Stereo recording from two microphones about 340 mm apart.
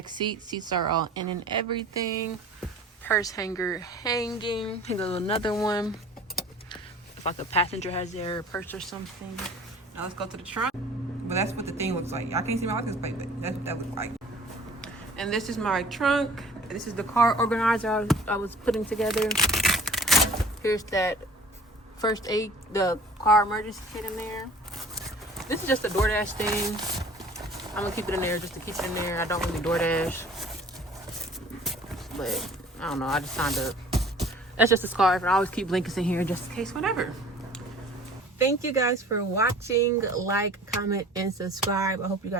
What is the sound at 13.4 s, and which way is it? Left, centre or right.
A woman's voice, centre.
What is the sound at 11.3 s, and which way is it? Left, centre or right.
A woman's voice, centre.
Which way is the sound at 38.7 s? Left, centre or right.
Centre.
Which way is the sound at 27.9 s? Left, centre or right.
Centre.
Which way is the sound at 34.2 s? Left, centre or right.
Centre.